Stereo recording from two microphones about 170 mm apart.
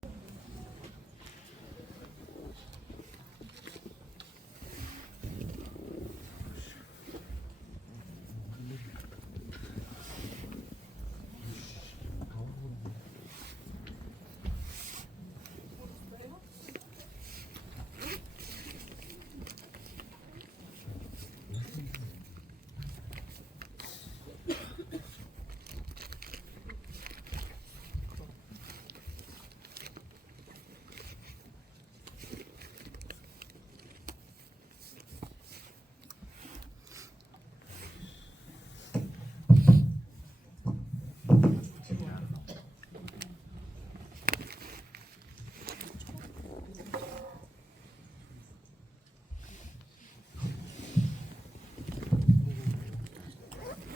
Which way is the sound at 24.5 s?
60° left (ahead or behind).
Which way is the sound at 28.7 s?
65° right (ahead or behind).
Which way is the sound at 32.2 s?
65° right (ahead or behind).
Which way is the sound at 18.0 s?
65° right (ahead or behind).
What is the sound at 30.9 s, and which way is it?
Boat, 65° right (ahead or behind).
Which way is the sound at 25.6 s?
65° right (ahead or behind).